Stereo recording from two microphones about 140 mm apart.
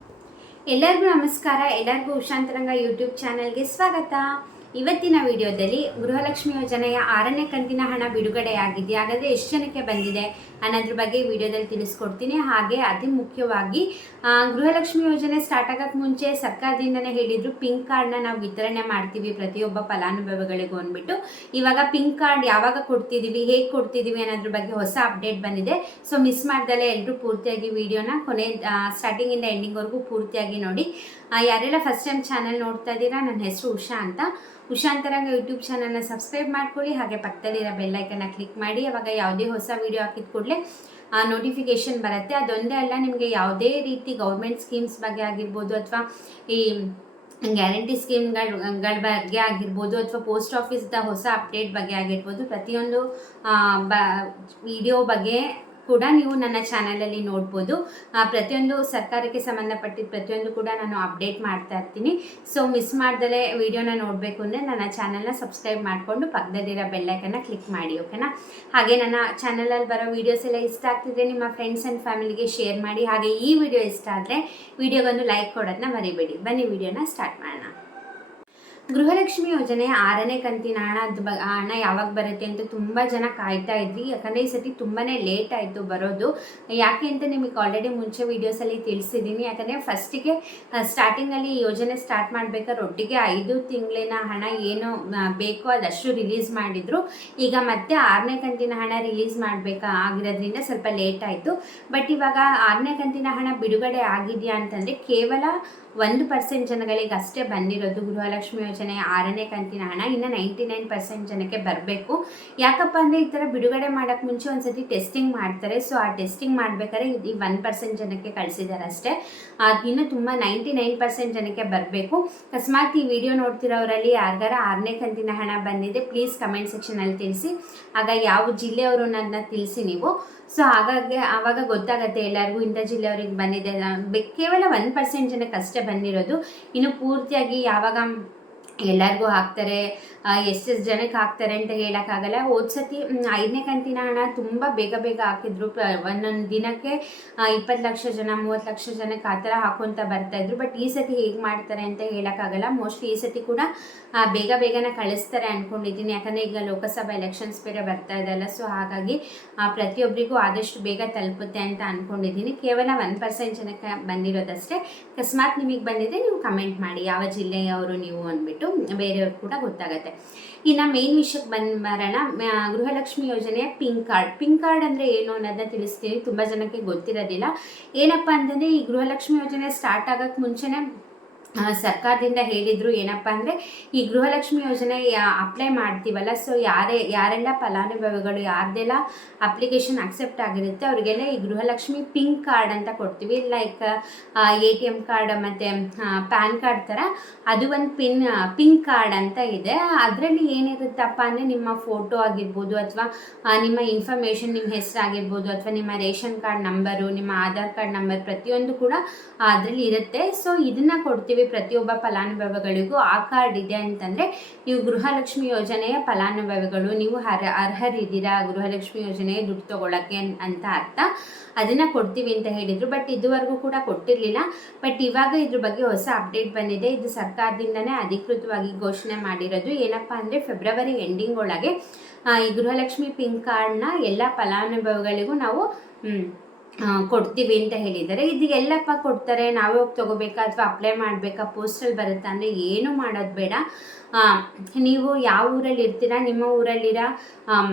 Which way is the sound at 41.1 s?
10° right (ahead or behind).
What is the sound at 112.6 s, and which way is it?
A woman's voice, 10° right (ahead or behind).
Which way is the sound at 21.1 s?
10° right (ahead or behind).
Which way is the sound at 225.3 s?
10° right (ahead or behind).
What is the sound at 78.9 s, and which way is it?
A woman's voice, 10° right (ahead or behind).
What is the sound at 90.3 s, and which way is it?
A woman's voice, 10° right (ahead or behind).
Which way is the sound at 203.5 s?
10° right (ahead or behind).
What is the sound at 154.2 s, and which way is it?
A woman's voice, 5° right (ahead or behind).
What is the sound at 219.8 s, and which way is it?
A woman's voice, 10° right (ahead or behind).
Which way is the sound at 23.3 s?
10° right (ahead or behind).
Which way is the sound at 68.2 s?
10° right (ahead or behind).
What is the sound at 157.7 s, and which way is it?
A woman's voice, 10° right (ahead or behind).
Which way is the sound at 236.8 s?
10° right (ahead or behind).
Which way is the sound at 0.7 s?
10° right (ahead or behind).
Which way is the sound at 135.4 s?
5° right (ahead or behind).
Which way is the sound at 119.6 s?
10° right (ahead or behind).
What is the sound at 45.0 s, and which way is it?
A woman's voice, 10° right (ahead or behind).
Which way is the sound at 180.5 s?
10° right (ahead or behind).